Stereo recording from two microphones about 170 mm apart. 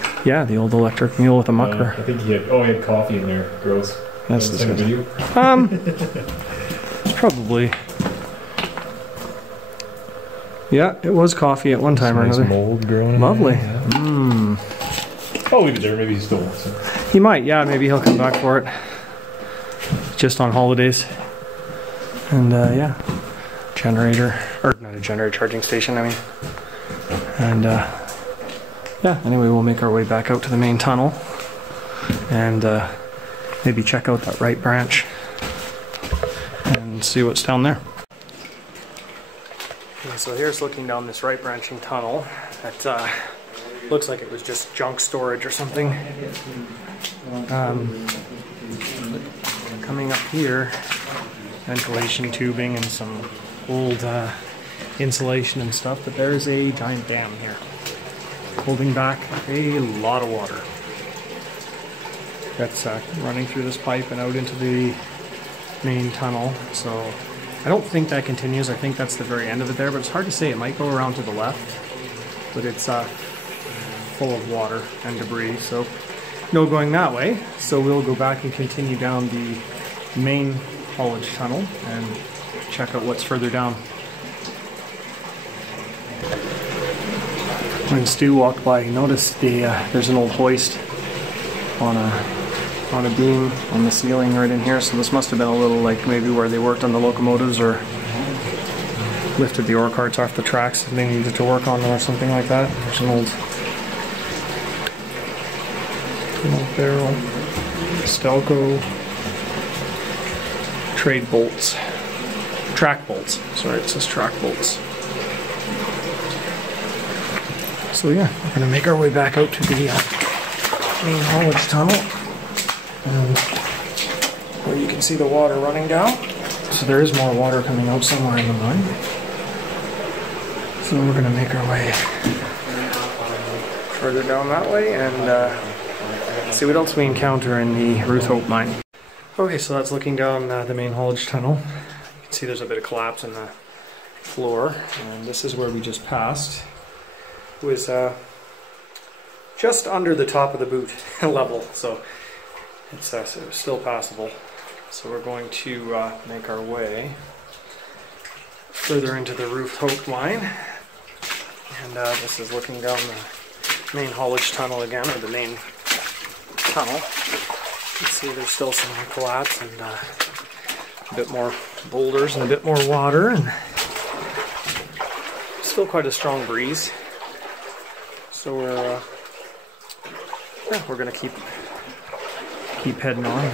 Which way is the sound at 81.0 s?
15° right (ahead or behind).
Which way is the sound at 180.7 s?
15° left (ahead or behind).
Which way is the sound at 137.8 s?
10° left (ahead or behind).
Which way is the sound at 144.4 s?
25° left (ahead or behind).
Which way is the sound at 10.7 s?
5° left (ahead or behind).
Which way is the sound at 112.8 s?
Centre (ahead or behind).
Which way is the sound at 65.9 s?
5° right (ahead or behind).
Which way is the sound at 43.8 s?
25° left (ahead or behind).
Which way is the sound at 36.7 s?
Centre (ahead or behind).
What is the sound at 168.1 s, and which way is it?
Speech, 10° left (ahead or behind).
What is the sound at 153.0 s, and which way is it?
Speech, 10° left (ahead or behind).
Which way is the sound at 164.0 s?
5° left (ahead or behind).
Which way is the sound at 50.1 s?
15° left (ahead or behind).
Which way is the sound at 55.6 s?
30° left (ahead or behind).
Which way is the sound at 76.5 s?
5° right (ahead or behind).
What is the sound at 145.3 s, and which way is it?
Speech, 40° left (ahead or behind).